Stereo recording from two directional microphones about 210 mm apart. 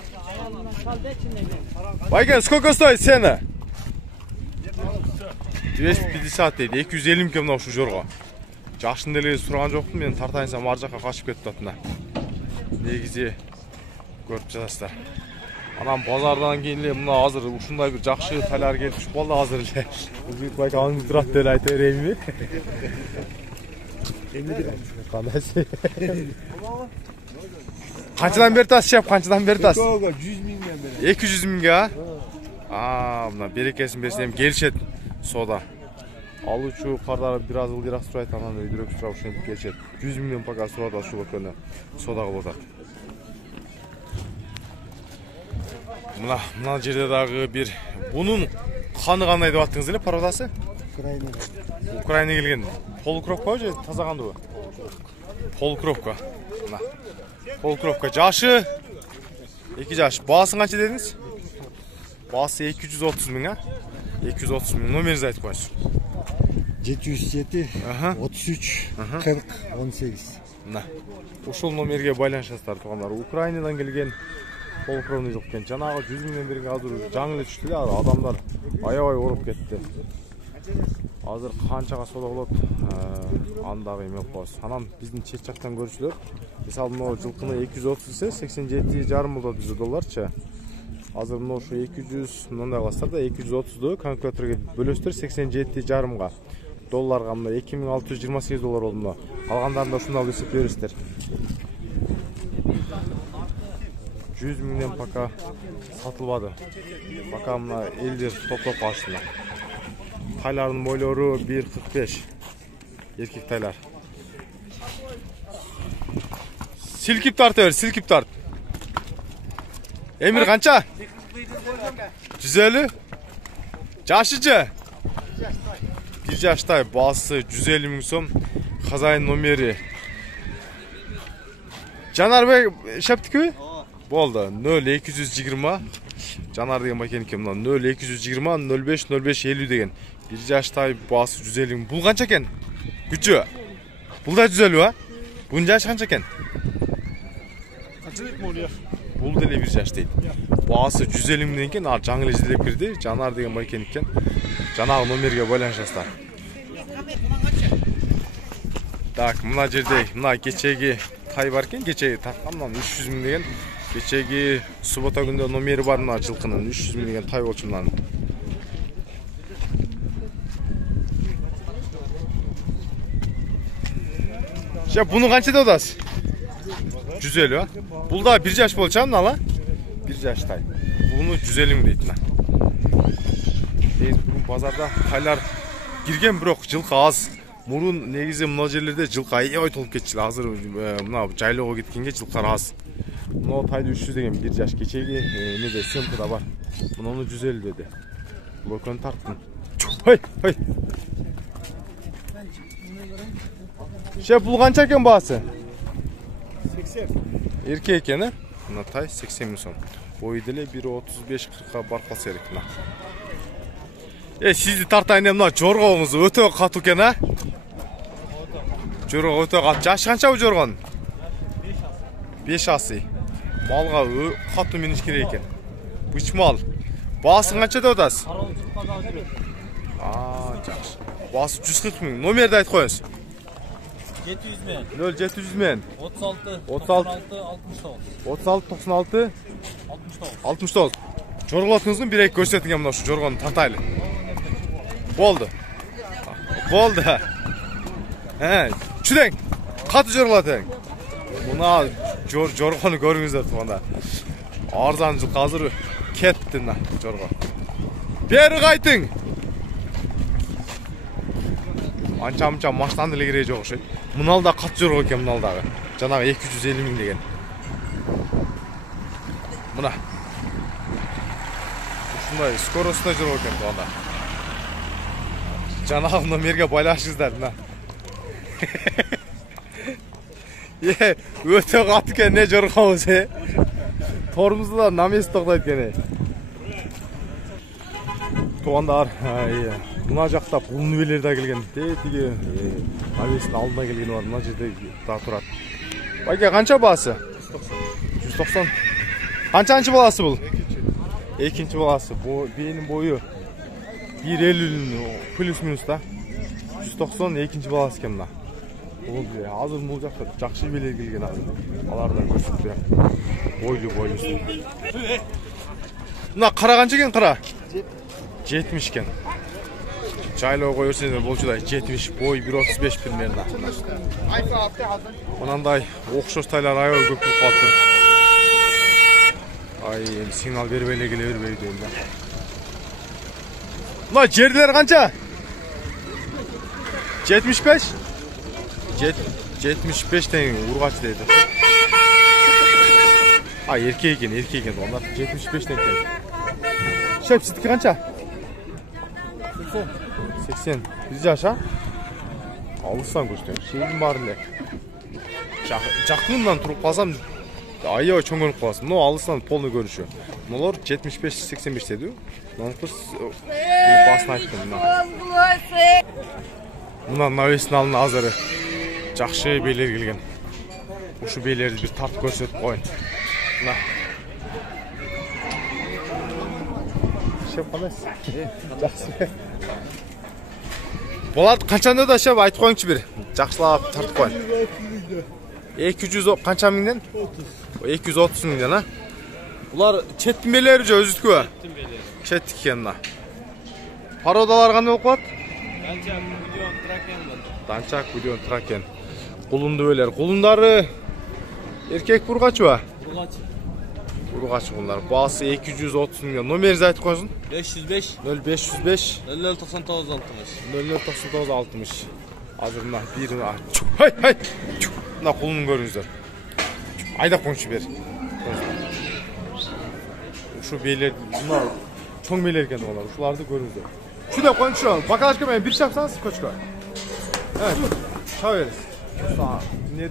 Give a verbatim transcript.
Baykan, сколько стоит цена? двести пятьдесят дейді, екі жүз елу мыңға мынау шу жорға. Жақшын делеге сұраған жоқпын, мен тартайынсам ар жаққа қашып кетті атына. Негізде көріп жатасыздар. Анам базардан кейінле мына азыр ушундай бір жақшы талар келіп түшіп болды азыр эле. Бізбек байка аңыз тұрады деле айта берейін бе? Қандайсы? Қанчадан бері тас шеп, қанчадан бері тас? жүз мыңнан бері. екі жүз мыңға? Аа, мына берекесін берсем келшет сода. Алучу қардары біраз ылдырақ сұрайды, ананда үйдірек сұрап шентіп келшет. жүз мыңнан пока сұрады ашу көні сода қылып отады. Мына, мына жерде дағы бір бұның қаны қандай деп аттыңыз еле пародасы? Украина. Украина келген. Полукровка же тазағанды бұл? Полукровка. Мына. Полукровка. Жашы? екі жаш. Бағасын қанша дедіңіз? Бағасы екі жүз отыз мың, а? екі жүз отыз мың. Номеріңізді айтып қойыңыз. жеті жүз жеті, отыз үч, қырық, он сегіз. Мына. Ушыл номерге байланышасыздар туғандар. Украинадан келген полукровный жоқ екен. Жаңағы жүз мыңнан берген азыр жаңылы түшті, адамдар аябай ұрып кетті. Азыр қаншаға сода болады, андағы емел қоз. Анам біздің чет жақтан көрушілер. Мысалы, мынау жылқыны екі жүз отыз, сексен жеті жарым болды бізді долларча. Азыр мынау шу екі жүз, мынандай қыластарда екі жүз отызды конкуляторға бөлістір сексен жеті жарымға. Долларға мына екі мың алты жүз жиырма сегіз доллар болды. Қалғандарында шунал есеп берістер. жүз мыңнан пока сатылбады. Пока мына елдер топ-топ ашты. Тайлардың бойлары бір қырық беш. Еркек тайлар. Силкип тарты бер, силкип тарт. Эмир қанша? жүз елу. Жашычы? Bir жаштай, басы жүз елу мың сом. Қазайын номері. Жанарбек шептік бе? Болды. нөл екі жүз жиырма. Жанар деген байкен екен. нөл екі жүз жиырма, нөл беш, нөл беш елу деген. Bir жаштай, басы жүз елу мың. Бұл қанша кен? Күчі? Бұл да жүз елу, а? Бұның жашы қанша кен? Бұл деле бір жаш дейді. Басы жүз елу мың деген, а жаңылы жеделеп кірді. Жанар деген байкен екен. Жанағы номерге байланышасыздар. Так, мына жерде, мына кечеги тай бар екен, кечеги таққаннан үш жүз мың деген. Кечеги суббота күнде номері бар мына жылқының үш жүз мың деген тай болчу мынаны. Ша, бұны қанша деп отасыз? жүз елу, а? Бұл да бір жаш болчу мына, бір жаш тай. Бұны жүз елу мың дейді. Бүгін базарда тайлар кирген, бирок жылқы аз. Мурун негизи мына жерлерде жылқы аябай толуп кетчү. Азыр мына жайлоого кеткенге жылкар аз. Мына тайды үч жүз деген бір жаш кечеги неде семпада бар. Муну жүз элүү деди. Локон тарттым. Ой, ой. Шеп, бул канча экен баасы? сексен. Эрке экен, э? Мына тай сексен миң сом. Бою деле бир отуз беш кыркка баркалса керек мына. Э, сизди тартайын мына жоргоңуз өтө катуу экен, а? Жорго өтө катуу. Жашы канча бул жоргонун? беш асый. Малга катуу миниш керек экен. Бүч мал. Баасы канча деп атасыз? Аа, жакшы. Баасы жүз кырк миң. Номерди айтып коюңуз. жети жүз мен. нөл жети жүз мен. отуз алты токсон алты алтымыш тогуз. отуз алты токсон алты алтымыш тогуз. алтымыш тогуз. Жорголотуңузду бир эки көрсөтүңөр мына ушу жоргону тартайлы. Болду. Болду. He, çüden, katı jorgolateң. Muna jor jorgonu görüңүздөр туганда. Arzan жыл азыр кетти мына жорго. Бери кайтың. Анча-мынча маштанды эле кереги жок окшойт. Мыналда кат жорго экен мыналдагы. Жанагы эки жүз элүү миң деген. Мына. Ушундай скоросттой жорго экен туганда. Жанагы номерге байлашыңыздар мына. Е, өтө каты экен не жоргобуз э. Торумузда на месте токтойт экен. Тугандар, мына жакта пулнубелер да келген. Тетиги авестин алдына келген бар. Мына жерде да турат. Байке канча баасы? жүз токсон. Канчанчы баласы бул? Экинчи баласы. Бу бенин бою бир элүү плюс-минус да. жүз токсон экинчи баласы экен мына. Бул азыр бул жакта жакшы белер келген азыр. Алардан көрсөтүп берем. Бойлу бойлусу. Мына кара канча экен кара? жетимиш экен. Жайлоо коёсуңдар болчудай жетимиш, бой бир отуз беш примерно. Мынандай окшоштайлар аябай көп болуп калыптыр. Ай, эми сигнал бербей эле келе бербейди эми. Мына жерлер канча? жетимиш беш? жетимиш беш тең ургач дейди. А, эркек экен, эркек экен. Onlar жетимиш беш тең экен. Шепсидики канча? сексен. Bir жаша? Алыстан көрсөтөм. Шейдин бар эле. Жакындан туруп калсам аябай чоңгөнүп каласың. Но алыстан полный көрүнүшү. Мулар жетимиш беш сексен беш деди. Мынакы басын айттым мына. Мына навестин алдына азыр жакшы белер келген. Ушу белерди бир тартып көрсөтүп коюн. Мына. Шеп кандайсыз? Жакшы. Болат канчанда да шеп айтып коюңчу бир. Жакшылап тартып коюн. эки жүз канча миңден? эки жүз отуз миңден, а? Булар четтин белери же өзүткүбү? Четтин белери. Четтик экен мына. Породалар кандай болуп калат? Данчак, Будион, Тракен бар. Данчак, Будион, Тракен. Кулунду белер. Кулундары эркек бургачыбы? Бургач. Бургач кулундар. Баасы эки жүз отуз миңден. Номеринизди айтып коюңуз. беш жүз беш нөл беш жүз беш нөл нөл токсон тогуз алтымыш. нөл нөл токсон тогуз алтымыш. Азыр мына бир Хай, хай. Мына кулунун көрүңүздөр. Айдап коюңчу бер. Ушу белер, мына чоң белер экен олар. Ушуларды көрүңүздөр. Şu da koyun Bakalashka ben bir şey yapsanız koçka. Evet. Çağırırız.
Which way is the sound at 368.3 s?
30° left (ahead or behind).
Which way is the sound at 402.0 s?
Centre (ahead or behind).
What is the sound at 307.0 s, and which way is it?
Speech, 5° right (ahead or behind).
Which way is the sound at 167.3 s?
20° right (ahead or behind).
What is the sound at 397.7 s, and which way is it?
Speech, 5° left (ahead or behind).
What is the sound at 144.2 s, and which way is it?
Speech, 5° left (ahead or behind).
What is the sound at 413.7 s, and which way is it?
A man's voice, centre (ahead or behind).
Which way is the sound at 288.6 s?
5° right (ahead or behind).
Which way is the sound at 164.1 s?
Centre (ahead or behind).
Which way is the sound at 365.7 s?
35° left (ahead or behind).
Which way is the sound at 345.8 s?
50° left (ahead or behind).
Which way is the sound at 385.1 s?
60° left (ahead or behind).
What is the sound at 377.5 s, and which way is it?
Speech, 10° left (ahead or behind).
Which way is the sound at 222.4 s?
5° right (ahead or behind).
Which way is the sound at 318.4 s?
5° left (ahead or behind).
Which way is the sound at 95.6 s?
Centre (ahead or behind).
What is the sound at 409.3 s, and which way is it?
Speech, 55° left (ahead or behind).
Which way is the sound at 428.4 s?
10° right (ahead or behind).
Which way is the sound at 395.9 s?
40° left (ahead or behind).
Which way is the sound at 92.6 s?
Centre (ahead or behind).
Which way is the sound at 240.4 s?
10° right (ahead or behind).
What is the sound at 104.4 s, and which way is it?
Speech, 10° right (ahead or behind).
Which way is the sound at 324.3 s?
55° left (ahead or behind).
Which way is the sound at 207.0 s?
55° right (ahead or behind).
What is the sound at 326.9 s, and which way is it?
Vehicle, 45° right (ahead or behind).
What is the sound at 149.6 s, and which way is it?
Speech, centre (ahead or behind).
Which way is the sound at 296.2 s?
10° left (ahead or behind).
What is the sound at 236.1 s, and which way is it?
Speech, 25° right (ahead or behind).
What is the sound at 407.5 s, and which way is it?
Speech, 55° left (ahead or behind).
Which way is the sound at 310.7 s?
10° right (ahead or behind).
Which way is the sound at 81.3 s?
5° right (ahead or behind).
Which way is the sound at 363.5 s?
40° right (ahead or behind).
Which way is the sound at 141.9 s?
5° left (ahead or behind).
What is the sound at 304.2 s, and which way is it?
Speech, 10° right (ahead or behind).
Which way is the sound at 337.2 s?
10° left (ahead or behind).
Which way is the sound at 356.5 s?
Centre (ahead or behind).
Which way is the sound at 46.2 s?
Centre (ahead or behind).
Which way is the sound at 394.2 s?
5° left (ahead or behind).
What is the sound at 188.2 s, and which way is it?
Speech, centre (ahead or behind).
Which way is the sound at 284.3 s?
5° right (ahead or behind).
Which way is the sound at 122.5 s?
5° right (ahead or behind).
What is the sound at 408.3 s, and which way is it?
A man's voice, 15° right (ahead or behind).